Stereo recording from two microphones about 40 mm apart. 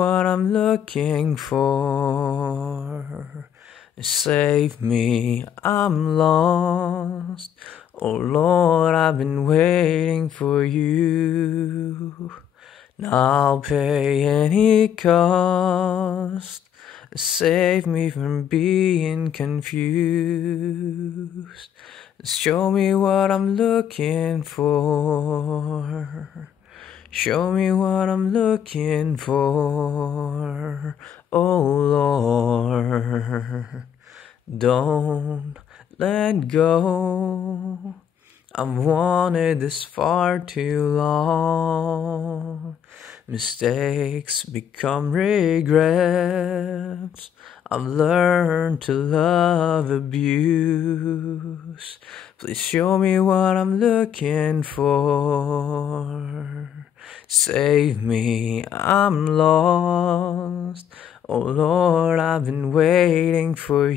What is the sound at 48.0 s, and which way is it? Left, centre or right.
Mantra, centre.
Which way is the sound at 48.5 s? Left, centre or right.
Right.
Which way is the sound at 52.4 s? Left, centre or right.
Left.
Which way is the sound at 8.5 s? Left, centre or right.
Centre.